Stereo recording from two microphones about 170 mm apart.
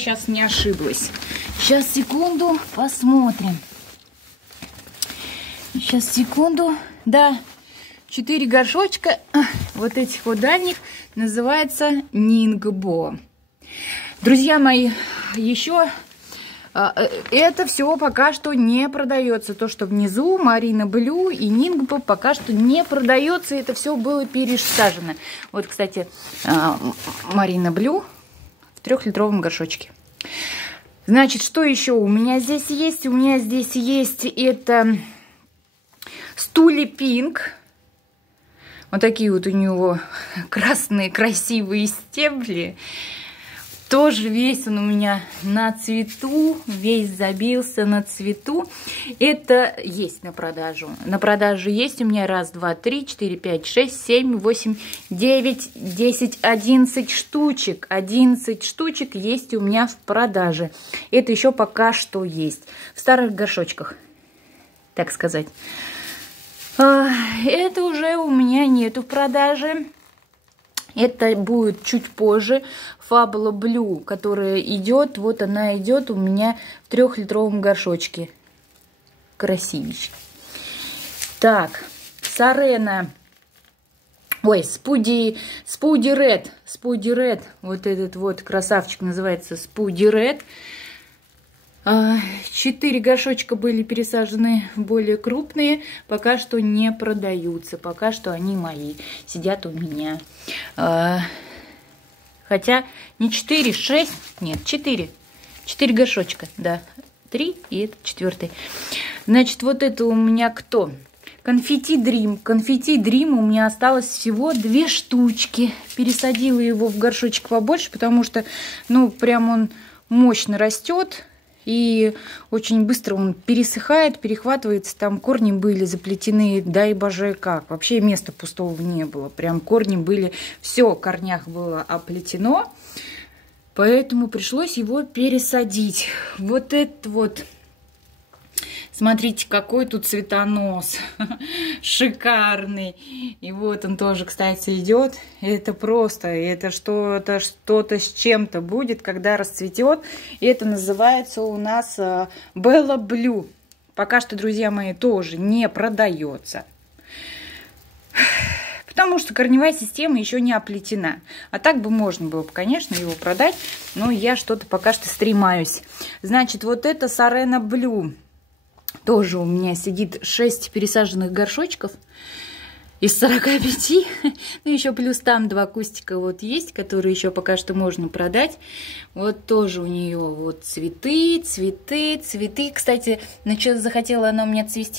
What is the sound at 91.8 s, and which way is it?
Speech, 15° left (ahead or behind).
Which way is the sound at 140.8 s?
40° left (ahead or behind).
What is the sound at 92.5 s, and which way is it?
Speech, 15° left (ahead or behind).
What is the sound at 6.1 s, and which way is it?
A woman's voice, 55° left (ahead or behind).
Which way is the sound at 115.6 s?
Centre (ahead or behind).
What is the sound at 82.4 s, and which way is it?
Speech, 20° right (ahead or behind).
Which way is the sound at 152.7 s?
5° left (ahead or behind).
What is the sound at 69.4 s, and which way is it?
Speech, 10° left (ahead or behind).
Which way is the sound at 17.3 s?
20° left (ahead or behind).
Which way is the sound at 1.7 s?
55° left (ahead or behind).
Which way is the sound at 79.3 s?
15° right (ahead or behind).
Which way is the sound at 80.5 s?
20° right (ahead or behind).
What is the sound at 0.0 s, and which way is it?
A woman's voice, 45° left (ahead or behind).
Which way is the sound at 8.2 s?
20° left (ahead or behind).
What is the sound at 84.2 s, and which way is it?
Speech, 25° right (ahead or behind).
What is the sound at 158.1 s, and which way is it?
Speech, 15° left (ahead or behind).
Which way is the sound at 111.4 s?
10° right (ahead or behind).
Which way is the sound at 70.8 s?
5° right (ahead or behind).